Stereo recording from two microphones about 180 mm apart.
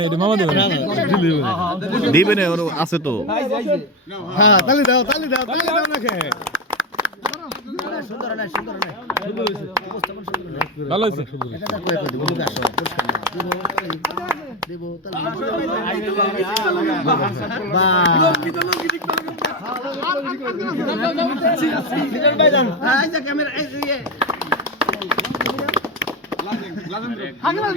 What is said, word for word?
দিবে না, ওর আছে তো। হ্যাঁ, তালি দাও, তালি দাও, তালি দাও না খেয়ে। সুন্দর না, সুন্দর না, সুন্দর হয়েছে, উপস্থাপন সুন্দর না, ভালো হয়েছে। এটা তো কই কই দিব, আসো পুরস্কার দিব, দিব তালি বাহ, লোকিত লোকিত সিজন ভাই জান, এই যে ক্যামেরা, এই যে লাজেন লাজেন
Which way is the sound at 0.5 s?
85° left.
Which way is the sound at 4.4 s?
90° left.